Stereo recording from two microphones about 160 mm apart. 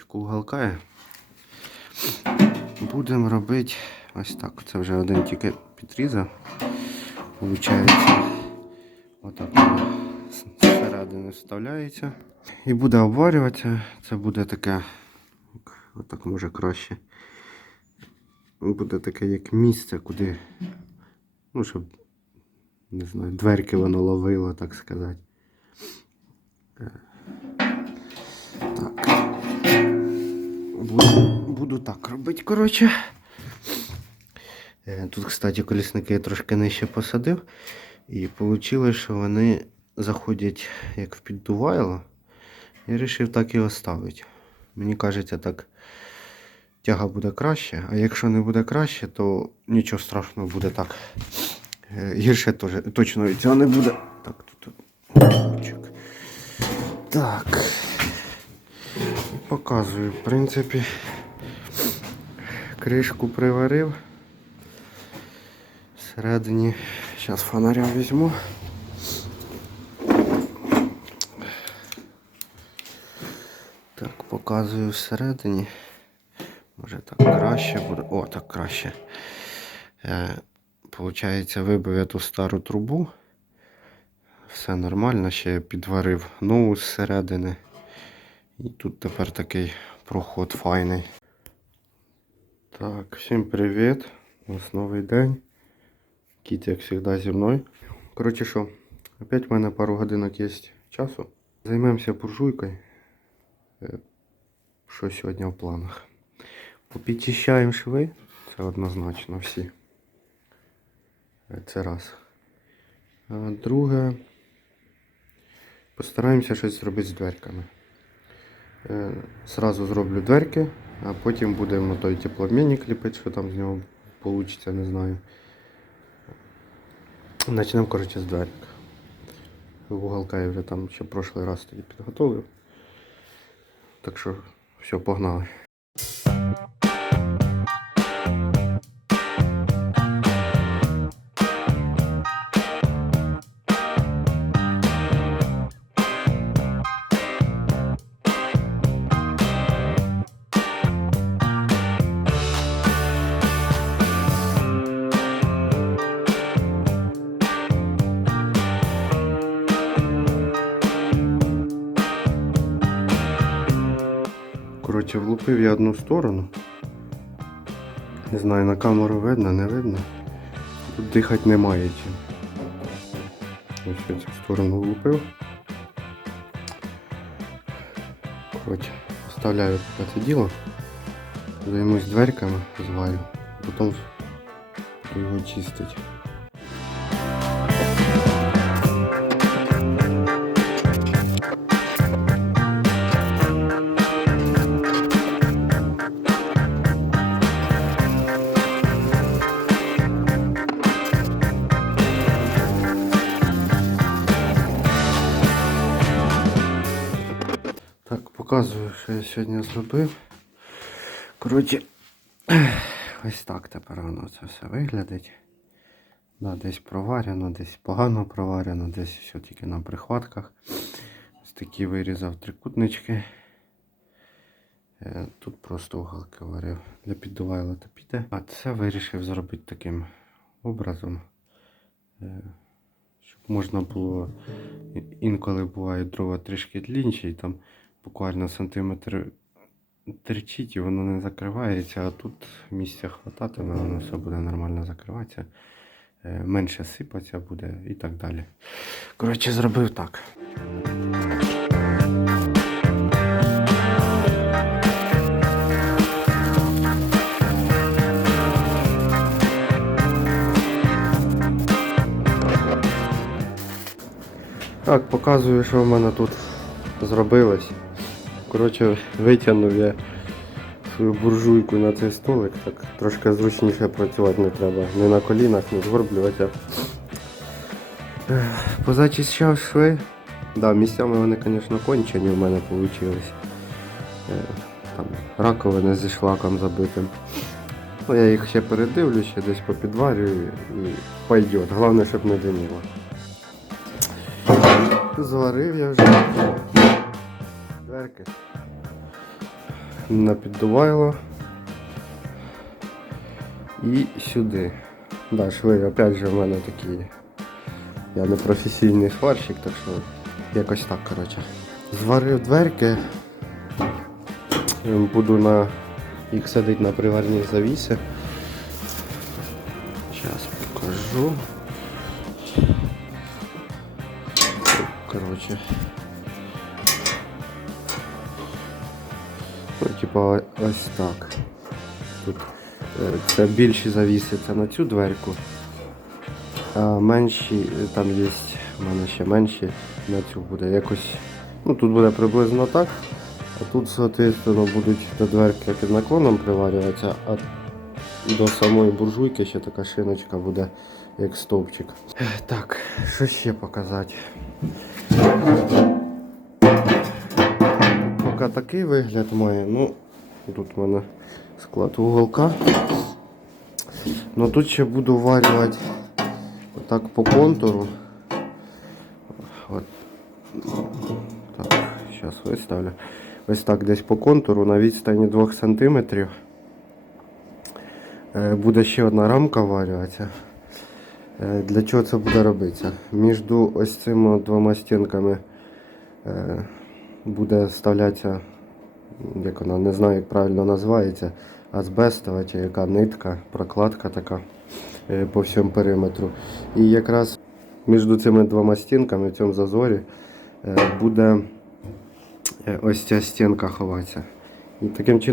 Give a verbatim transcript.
уголка. Будемо робити ось так. Це вже один тільки підрізав. Получається, отак зсередини вставляється. І буде обварюватися. Це буде таке, отак може краще. Буде таке як місце, куди, ну, щоб, не знаю, дверки воно ловило, так сказати. Так. Буду, буду так робити, коротше. Тут, кстати, колісники я трошки нижче посадив. І вийшло, що вони заходять як в піддувайло. Я вирішив так і оставити. Мені кажеться, так тяга буде краще. А якщо не буде краще, то нічого страшного, буде так. Гірше теж, точно від цього не буде. Так, тут ключик. Так. Показую, в принципі, кришку приварив. Всередині, зараз фонаря візьму. Так, показую всередині. Може так краще буде. О, так краще. Е, Получається, вибив я ту стару трубу. Все нормально, ще я підварив нову зсередини. І тут тепер такий проход файний. Так, всім привіт. У нас новий день. Кіт, як завжди, зі мною. Коротше що, опять в мене пару годинок є часу. Займемося буржуйкою. Що сьогодні в планах? Попідчищаємо шви. Це однозначно всі. Це раз. А друге, постараємося щось зробити з дверками. Зразу зроблю дверки, а потім будемо той теплообмінник ліпити, що там з нього вийде, не знаю. Почнемо, коротше, з дверок. Уголка я вже там ще прошлий раз тоді підготовив. Так що, все, погнали. Коротше, влупив я одну сторону. Не знаю, на камеру видно, не видно. Тут дихати немає чим. Ось я цю сторону влупив. Коротше, оставляю поки це діло. Займусь дверками, зварю. Потім його чистить. Показую, що я сьогодні зробив. Коротше, ось так тепер воно це все виглядить. Да, десь проварено, десь погано проварено, десь все тільки на прихватках. Ось такі вирізав трикутнички. Тут просто уголки варив для піддувайла та піде. А це вирішив зробити таким образом, щоб можна було, інколи бувають дрова трішки длінші, і там буквально сантиметр терчить і воно не закривається, а тут місця хвататиме, воно все буде нормально закриватися, менше сипатися буде і так далі. Коротше, зробив так. Так, показую, що в мене тут зробилось. Коротше, витягнув я свою буржуйку на цей столик, так трошки зручніше працювати не треба. Не на колінах, не згорблювати. Позачищав шви. Да, місцями вони, звісно, кончені в мене вийшли. Там раковини зі шлаком забитим. Ну, я їх ще передивлю, ще десь попідварюю і пойдет. Головне, щоб не диміло. Зварив я вже дверки на піддувайло і сюди. Да, шви, опять же, в мене такі, я не професійний сварщик, так що якось так, коротше. Зварив дверки, буду на їх садити на приварні завіси. Зараз покажу. Короче, ну, типа ось так. Тут це більші завіси, це на цю дверку, а менші, там є, в мене ще менші, на цю буде якось, ну тут буде приблизно так, а тут, соответственно, будуть до дверки під наклоном приварюватися, а до самої буржуйки ще така шиночка буде, як стовпчик. Так, що ще показати? Поки такий вигляд має, ну тут в мене склад уголка. Ну тут ще буду варювати отак по контуру. От. Так, зараз виставлю. Ось так десь по контуру на відстані двох сантиметрів. Буде ще одна рамка варюватися. Для чого це буде робитися? Між ось цими двома стінками буде вставлятися, як вона, не знаю, як правильно називається, азбестова чи яка нитка, прокладка така по всьому периметру. І якраз між цими двома стінками в цьому зазорі буде ось ця стінка ховатися. І таким чином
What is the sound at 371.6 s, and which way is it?
Dishes, 15° left (ahead or behind).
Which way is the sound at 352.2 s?
5° left (ahead or behind).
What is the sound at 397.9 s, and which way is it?
Speech, 15° left (ahead or behind).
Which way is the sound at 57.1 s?
25° left (ahead or behind).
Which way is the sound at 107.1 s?
20° left (ahead or behind).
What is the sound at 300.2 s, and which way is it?
Speech, 5° left (ahead or behind).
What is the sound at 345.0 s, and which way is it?
Speech, 20° left (ahead or behind).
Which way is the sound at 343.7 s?
20° left (ahead or behind).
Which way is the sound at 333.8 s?
5° left (ahead or behind).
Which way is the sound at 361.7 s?
25° left (ahead or behind).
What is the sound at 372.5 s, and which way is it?
Speech, 15° left (ahead or behind).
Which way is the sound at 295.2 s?
20° left (ahead or behind).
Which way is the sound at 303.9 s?
5° left (ahead or behind).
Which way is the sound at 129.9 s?
25° left (ahead or behind).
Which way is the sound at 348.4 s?
35° left (ahead or behind).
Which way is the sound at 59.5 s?
10° left (ahead or behind).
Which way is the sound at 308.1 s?
20° left (ahead or behind).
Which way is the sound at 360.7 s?
10° left (ahead or behind).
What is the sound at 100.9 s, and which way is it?
Speech, 10° left (ahead or behind).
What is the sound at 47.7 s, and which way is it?
Speech, 5° left (ahead or behind).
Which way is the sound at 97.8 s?
15° left (ahead or behind).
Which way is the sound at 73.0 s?
20° left (ahead or behind).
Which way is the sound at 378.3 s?
10° left (ahead or behind).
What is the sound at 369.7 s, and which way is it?
Speech, 5° left (ahead or behind).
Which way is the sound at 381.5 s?
15° left (ahead or behind).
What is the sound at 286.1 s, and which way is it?
Speech, 10° left (ahead or behind).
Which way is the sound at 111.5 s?
15° left (ahead or behind).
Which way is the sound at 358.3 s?
15° left (ahead or behind).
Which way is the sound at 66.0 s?
5° left (ahead or behind).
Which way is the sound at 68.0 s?
15° left (ahead or behind).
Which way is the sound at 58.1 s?
15° left (ahead or behind).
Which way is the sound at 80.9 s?
5° left (ahead or behind).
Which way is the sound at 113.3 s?
30° left (ahead or behind).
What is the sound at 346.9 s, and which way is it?
Speech, 35° left (ahead or behind).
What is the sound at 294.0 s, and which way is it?
Music, 15° left (ahead or behind).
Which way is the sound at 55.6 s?
10° left (ahead or behind).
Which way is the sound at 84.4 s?
10° left (ahead or behind).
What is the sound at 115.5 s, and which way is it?
Speech, 20° left (ahead or behind).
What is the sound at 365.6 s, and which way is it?
Music, 25° left (ahead or behind).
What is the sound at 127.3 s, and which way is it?
Speech, 25° left (ahead or behind).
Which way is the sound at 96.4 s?
Centre (ahead or behind).